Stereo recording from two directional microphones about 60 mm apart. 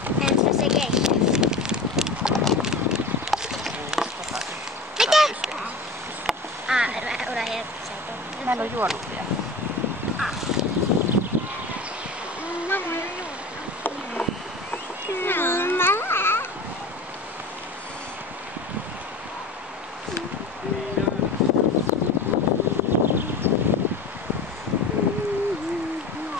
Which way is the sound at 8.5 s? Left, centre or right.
Right.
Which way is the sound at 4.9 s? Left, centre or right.
Centre.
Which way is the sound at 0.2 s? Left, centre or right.
Centre.